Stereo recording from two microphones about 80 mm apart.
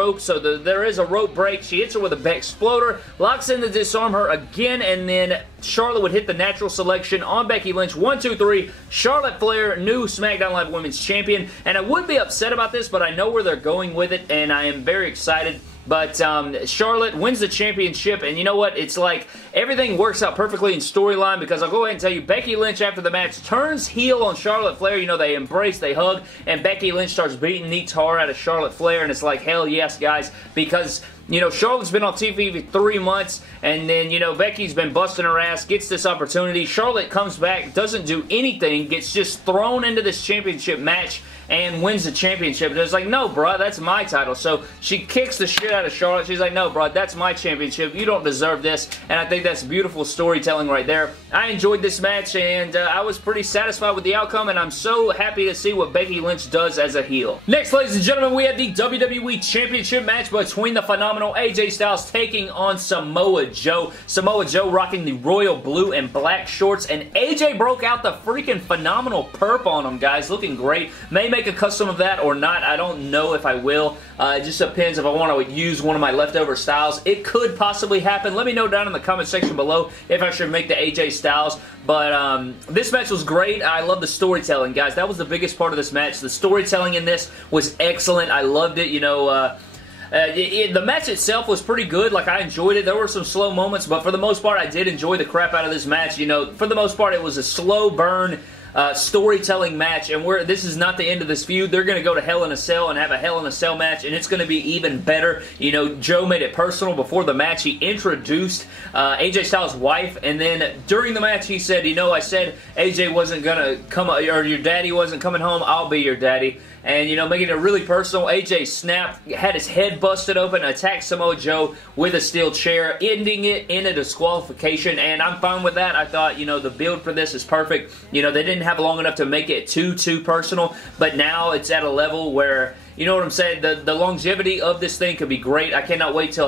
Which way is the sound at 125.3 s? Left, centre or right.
Centre.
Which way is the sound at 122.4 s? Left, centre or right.
Left.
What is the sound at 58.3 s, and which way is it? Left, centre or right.
Speech, left.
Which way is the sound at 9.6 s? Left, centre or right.
Centre.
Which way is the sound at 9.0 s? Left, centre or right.
Left.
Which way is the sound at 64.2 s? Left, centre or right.
Left.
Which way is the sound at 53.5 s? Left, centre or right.
Centre.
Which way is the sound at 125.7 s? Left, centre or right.
Centre.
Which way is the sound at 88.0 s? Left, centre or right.
Centre.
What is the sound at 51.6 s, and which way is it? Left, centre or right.
Speech, left.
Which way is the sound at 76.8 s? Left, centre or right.
Centre.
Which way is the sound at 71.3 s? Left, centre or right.
Centre.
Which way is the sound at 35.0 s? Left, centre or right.
Centre.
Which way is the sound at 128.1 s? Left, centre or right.
Left.